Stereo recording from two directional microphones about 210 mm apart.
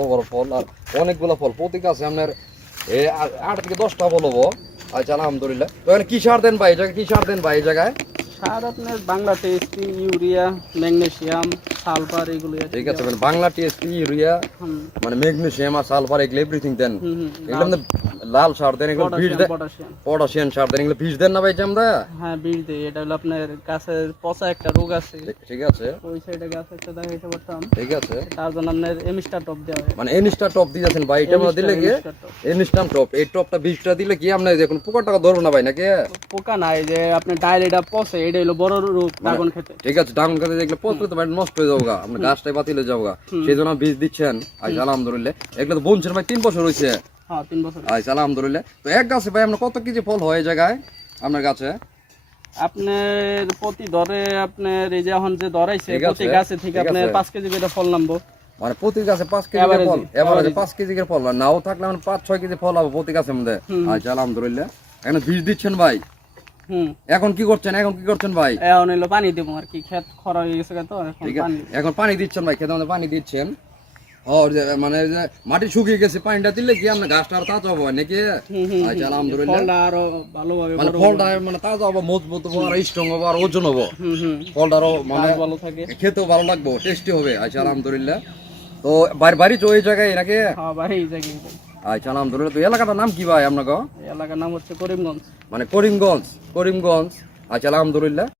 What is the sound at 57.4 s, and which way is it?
Speech, 5° left (ahead or behind).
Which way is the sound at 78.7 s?
40° right (ahead or behind).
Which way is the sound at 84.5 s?
25° left (ahead or behind).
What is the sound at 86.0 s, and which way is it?
Speech, 45° left (ahead or behind).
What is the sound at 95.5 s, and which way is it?
Speech, 10° left (ahead or behind).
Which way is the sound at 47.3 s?
10° right (ahead or behind).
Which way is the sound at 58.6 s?
15° left (ahead or behind).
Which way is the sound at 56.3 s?
5° right (ahead or behind).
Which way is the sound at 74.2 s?
40° right (ahead or behind).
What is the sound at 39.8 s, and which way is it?
Speech, 10° left (ahead or behind).